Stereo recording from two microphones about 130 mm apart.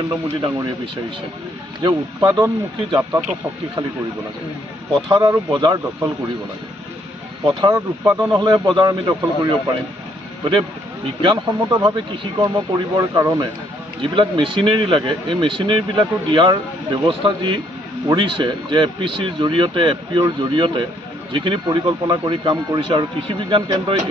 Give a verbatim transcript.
নৰেন্দ্ৰ মোদী ডাঙৰীয়ে বিচাৰিছে যে উৎপাদনমুখী যাত্ৰাটো শক্তিশালী কৰিব লাগে, পথাৰ আৰু বজাৰ দখল কৰিব লাগে। পথাৰত উৎপাদন হ'লে বজাৰ আমি দখল কৰিব পাৰিম। গতিকে বিজ্ঞানসন্মতভাৱে কৃষিকৰ্ম কৰিবৰ কাৰণে যিবিলাক মেচিনেৰী লাগে এই মেচিনেৰীবিলাকো দিয়াৰ ব্যৱস্থা যি কৰিছে যে এ পি চিৰ জৰিয়তে এ পি অ'ৰ জৰিয়তে যিখিনি পৰিকল্পনা কৰি কাম কৰিছে আৰু কৃষি বিজ্ঞান কেন্দ্ৰই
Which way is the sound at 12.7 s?
30° right (ahead or behind).